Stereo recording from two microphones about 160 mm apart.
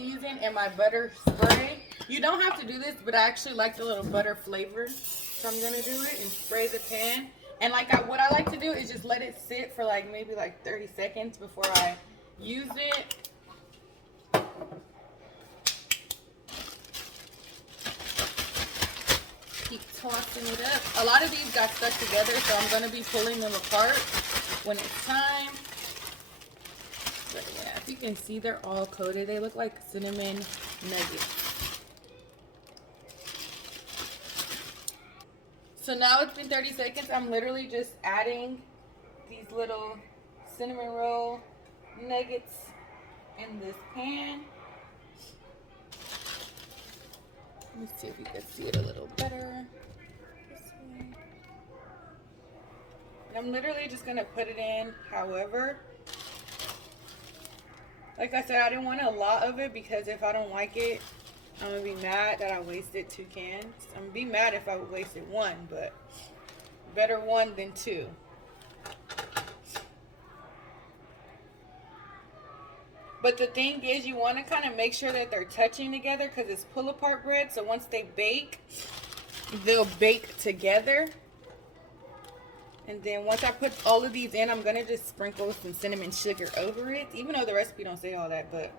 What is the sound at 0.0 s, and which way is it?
A woman's voice, 25° right (ahead or behind).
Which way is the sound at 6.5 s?
20° right (ahead or behind).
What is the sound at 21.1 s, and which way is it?
Speech, 30° right (ahead or behind).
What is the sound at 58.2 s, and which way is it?
A woman's voice, 55° right (ahead or behind).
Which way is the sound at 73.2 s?
50° right (ahead or behind).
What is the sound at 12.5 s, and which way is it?
Speech, 30° right (ahead or behind).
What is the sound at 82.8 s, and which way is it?
Speech, 50° right (ahead or behind).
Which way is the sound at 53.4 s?
50° right (ahead or behind).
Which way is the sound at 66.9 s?
45° right (ahead or behind).